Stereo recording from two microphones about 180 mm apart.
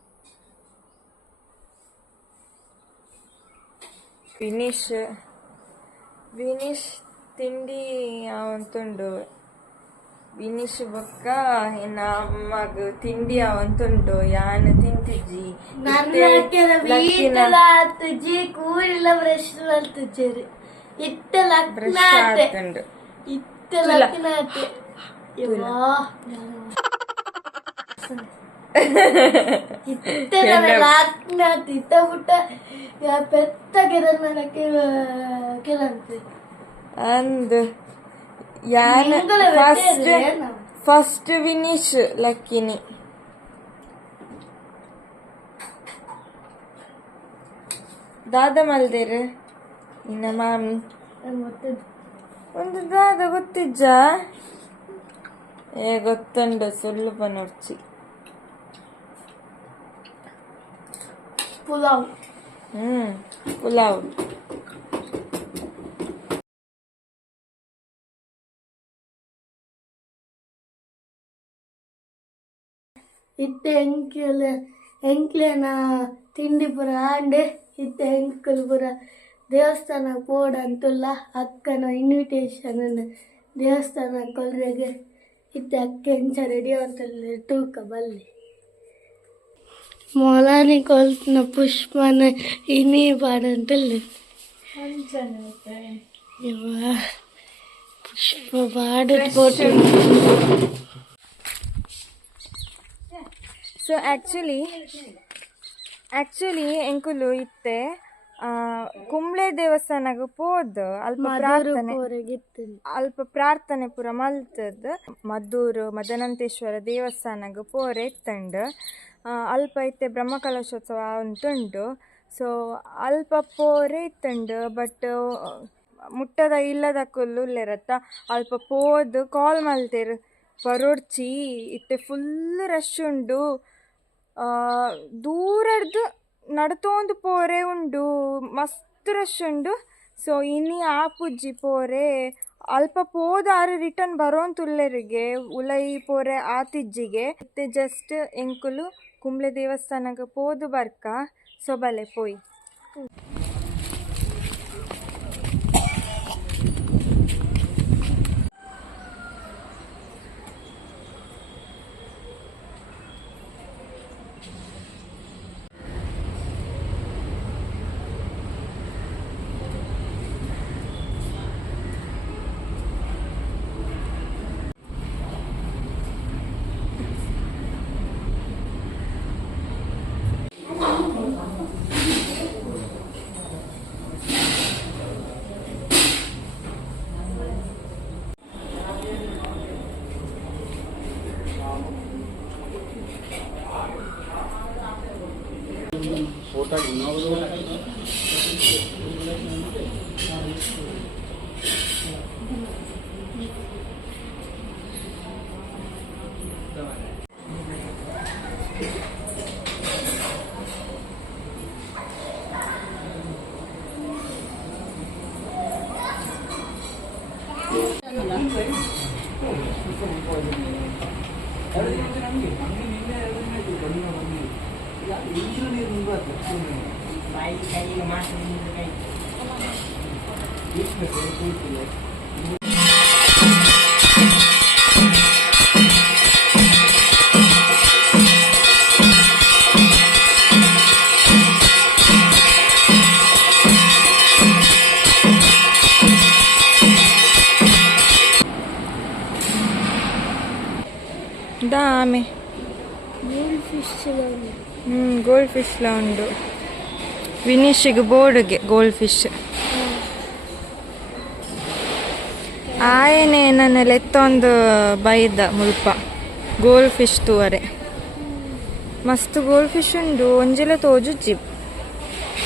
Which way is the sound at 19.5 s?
5° left (ahead or behind).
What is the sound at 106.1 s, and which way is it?
Speech, 10° left (ahead or behind).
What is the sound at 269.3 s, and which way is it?
Speech, 15° left (ahead or behind).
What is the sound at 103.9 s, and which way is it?
Speech, 5° left (ahead or behind).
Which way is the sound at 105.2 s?
50° left (ahead or behind).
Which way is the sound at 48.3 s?
15° left (ahead or behind).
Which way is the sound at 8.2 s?
10° left (ahead or behind).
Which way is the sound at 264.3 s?
Centre (ahead or behind).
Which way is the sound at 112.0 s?
25° left (ahead or behind).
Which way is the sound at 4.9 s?
10° left (ahead or behind).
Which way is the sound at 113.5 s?
Centre (ahead or behind).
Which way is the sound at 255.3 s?
15° left (ahead or behind).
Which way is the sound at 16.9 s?
10° left (ahead or behind).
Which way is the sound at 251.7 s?
5° left (ahead or behind).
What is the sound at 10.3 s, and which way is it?
A woman's voice, 5° left (ahead or behind).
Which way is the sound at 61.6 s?
15° left (ahead or behind).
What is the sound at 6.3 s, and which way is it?
Speech, 10° left (ahead or behind).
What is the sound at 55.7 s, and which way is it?
A woman's voice, 20° left (ahead or behind).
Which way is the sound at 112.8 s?
5° left (ahead or behind).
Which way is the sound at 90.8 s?
5° left (ahead or behind).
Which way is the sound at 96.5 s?
Centre (ahead or behind).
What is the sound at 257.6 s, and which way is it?
Speech, centre (ahead or behind).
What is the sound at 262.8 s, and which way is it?
Speech, 15° left (ahead or behind).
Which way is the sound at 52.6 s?
15° left (ahead or behind).